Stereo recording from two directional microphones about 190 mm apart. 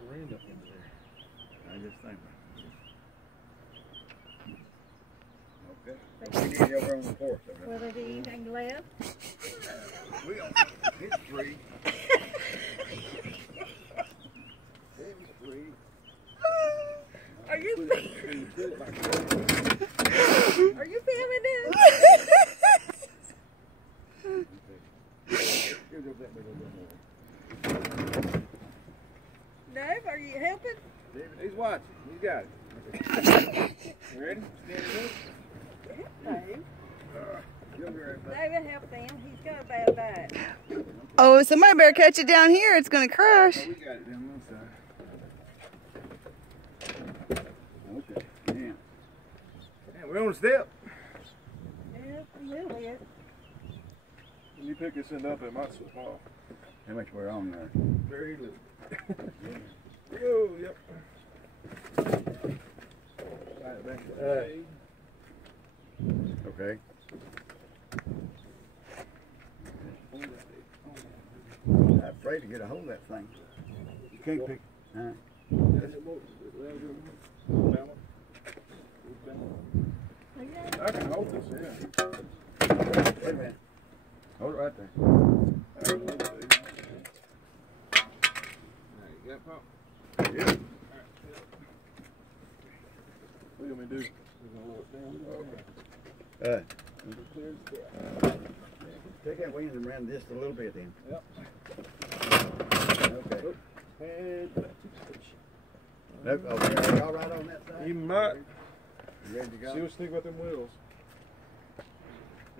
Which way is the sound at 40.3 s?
45° right (ahead or behind).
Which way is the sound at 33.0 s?
55° right (ahead or behind).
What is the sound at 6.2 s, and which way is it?
Speech, 60° right (ahead or behind).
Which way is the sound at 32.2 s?
5° right (ahead or behind).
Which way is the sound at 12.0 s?
15° right (ahead or behind).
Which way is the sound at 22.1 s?
35° right (ahead or behind).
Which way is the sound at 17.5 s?
5° right (ahead or behind).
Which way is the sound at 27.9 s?
45° right (ahead or behind).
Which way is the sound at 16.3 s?
20° right (ahead or behind).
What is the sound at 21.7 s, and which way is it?
Speech, 45° right (ahead or behind).